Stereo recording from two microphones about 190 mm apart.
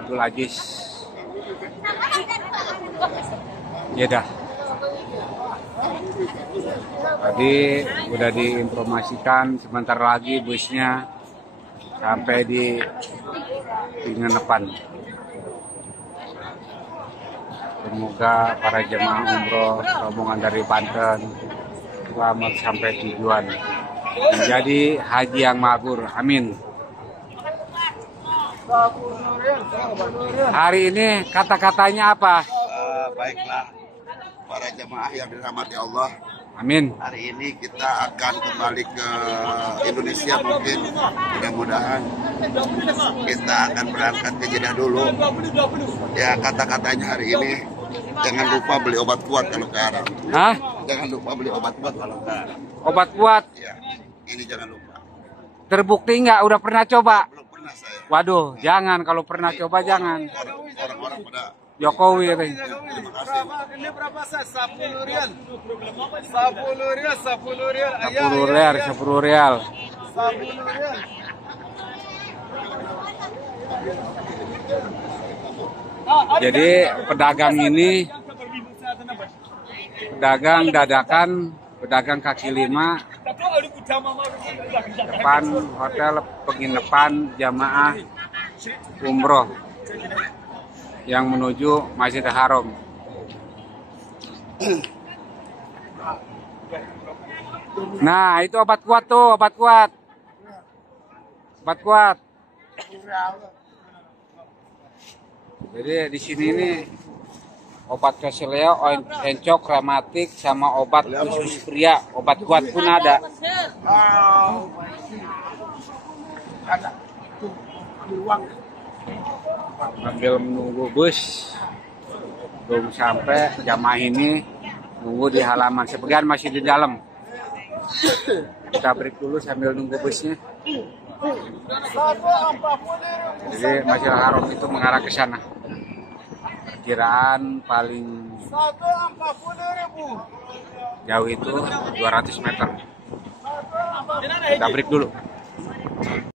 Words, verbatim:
Abdul Aziz. Jeddah. Tadi udah diinformasikan sebentar lagi busnya sampai di penginapan. Semoga para jemaah umroh rombongan dari Banten selamat sampai tujuan, menjadi haji yang mabrur. Amin. Hari ini kata-katanya apa? Uh, baiklah, para jemaah yang dirahmati Allah. Amin. Hari ini kita akan kembali ke Indonesia, mungkin mudah-mudahan kita akan berangkat ke Jeddah dulu. Ya, kata-katanya hari ini, jangan lupa beli obat kuat kalau ke Arab. Hah? Jangan lupa beli obat kuat kalau ke Arab. Obat kuat? Ya, ini jangan lupa. Terbukti nggak? Udah pernah coba? Belum pernah saya. Waduh, nah, jangan. Kalau pernah ini, coba jangan. Orang-orang pada Jokowi katanya. Ini berapa saya? sepuluh rial. sepuluh rial, sepuluh rial. sepuluh rial, sepuluh rial. sepuluh rial. Jadi pedagang ini pedagang dadakan, pedagang kaki lima depan hotel penginapan jamaah umroh yang menuju Masjidil Haram. Nah, itu obat kuat tuh, obat kuat. Obat kuat. Jadi di sini ini obat keseleo, encok, rematik, sama obat khusus pria, obat kuat pun ada. Sambil menunggu bus, belum sampai, jamaah ini nunggu di halaman, sebagian masih di dalam. Kita break dulu sambil nunggu busnya. Jadi Masjidil Haram itu mengarah ke sana. Perkiraan paling jauh itu dua ratus meter. Kita break dulu.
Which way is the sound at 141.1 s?
10° right (ahead or behind).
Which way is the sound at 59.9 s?
5° right (ahead or behind).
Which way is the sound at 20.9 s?
5° right (ahead or behind).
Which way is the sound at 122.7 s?
5° right (ahead or behind).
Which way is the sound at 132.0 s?
25° left (ahead or behind).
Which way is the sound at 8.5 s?
15° right (ahead or behind).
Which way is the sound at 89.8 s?
65° right (ahead or behind).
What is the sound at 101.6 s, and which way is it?
Speech, 10° right (ahead or behind).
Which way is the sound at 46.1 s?
5° right (ahead or behind).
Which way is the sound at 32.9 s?
Centre (ahead or behind).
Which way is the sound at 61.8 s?
10° right (ahead or behind).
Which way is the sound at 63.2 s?
15° right (ahead or behind).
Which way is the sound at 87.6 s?
10° right (ahead or behind).